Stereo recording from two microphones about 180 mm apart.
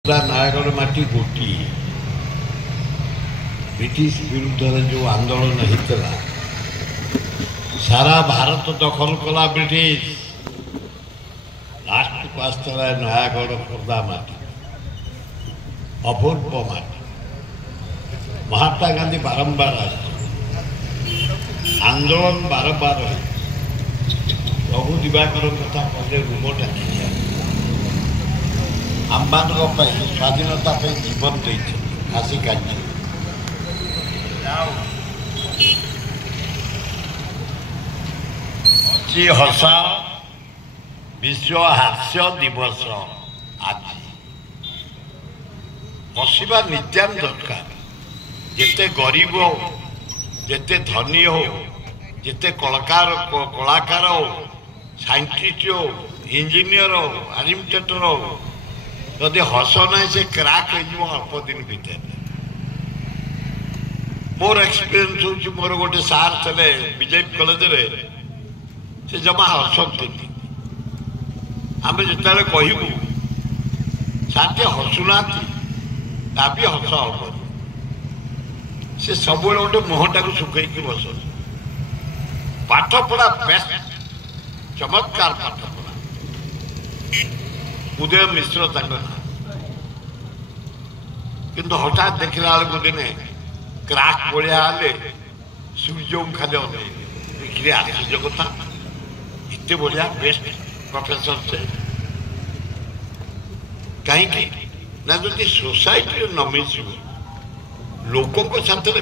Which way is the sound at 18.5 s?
15° right (ahead or behind).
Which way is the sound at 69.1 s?
15° right (ahead or behind).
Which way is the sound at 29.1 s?
20° right (ahead or behind).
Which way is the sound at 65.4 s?
15° right (ahead or behind).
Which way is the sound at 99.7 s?
15° right (ahead or behind).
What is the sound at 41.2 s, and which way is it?
A man's voice, 15° right (ahead or behind).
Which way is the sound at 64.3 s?
20° right (ahead or behind).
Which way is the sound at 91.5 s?
15° right (ahead or behind).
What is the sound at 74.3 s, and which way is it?
A man's voice, 15° right (ahead or behind).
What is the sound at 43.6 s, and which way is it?
Vehicle, 15° right (ahead or behind).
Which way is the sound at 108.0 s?
20° right (ahead or behind).